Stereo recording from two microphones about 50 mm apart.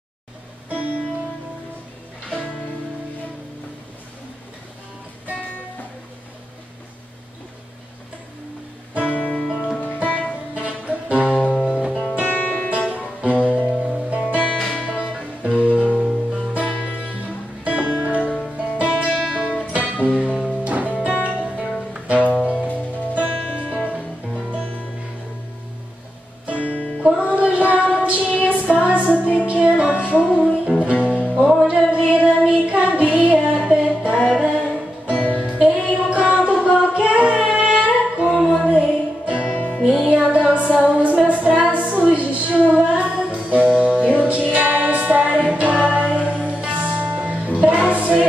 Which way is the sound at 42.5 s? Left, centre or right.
Right.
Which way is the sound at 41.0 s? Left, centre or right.
Right.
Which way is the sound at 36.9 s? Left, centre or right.
Right.